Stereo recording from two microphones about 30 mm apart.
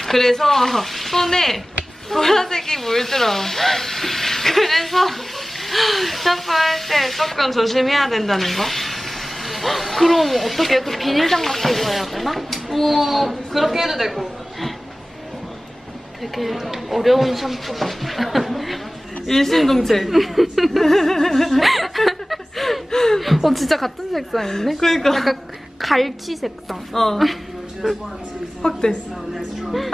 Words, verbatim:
그래서 손에 보라색이 물들어. 그래서 샴푸할 때 조금 조심해야 된다는 거. 그럼 어떻게 그 비닐장갑 끼고 해야 되나? 어, 그렇게 해도 되고. 되게 어려운 샴푸가. 일심동체. 어, 진짜 같은 색상이네? 그러니까. 약간 갈치 색상. 어. 확대.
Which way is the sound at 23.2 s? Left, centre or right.
Centre.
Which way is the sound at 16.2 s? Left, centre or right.
Centre.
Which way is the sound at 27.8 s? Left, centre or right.
Centre.